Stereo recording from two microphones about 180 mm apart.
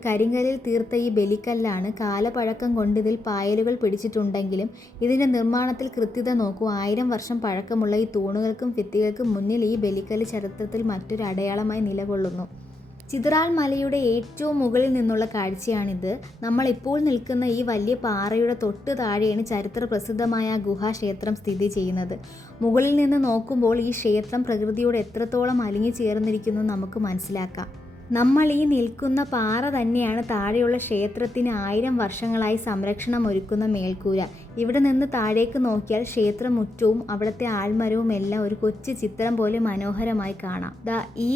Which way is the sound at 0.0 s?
15° left (ahead or behind).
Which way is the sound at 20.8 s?
20° left (ahead or behind).